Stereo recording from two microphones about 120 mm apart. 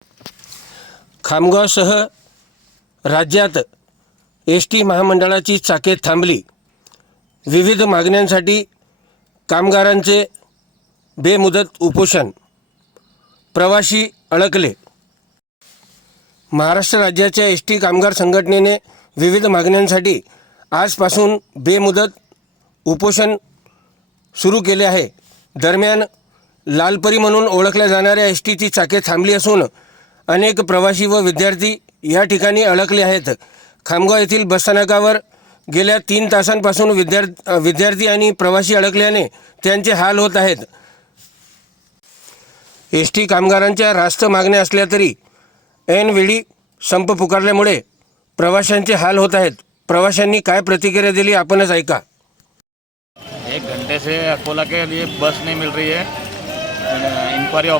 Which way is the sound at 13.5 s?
40° left (ahead or behind).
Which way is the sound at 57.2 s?
35° right (ahead or behind).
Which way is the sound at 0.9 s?
50° left (ahead or behind).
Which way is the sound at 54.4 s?
30° right (ahead or behind).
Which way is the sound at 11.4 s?
45° left (ahead or behind).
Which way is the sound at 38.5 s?
30° left (ahead or behind).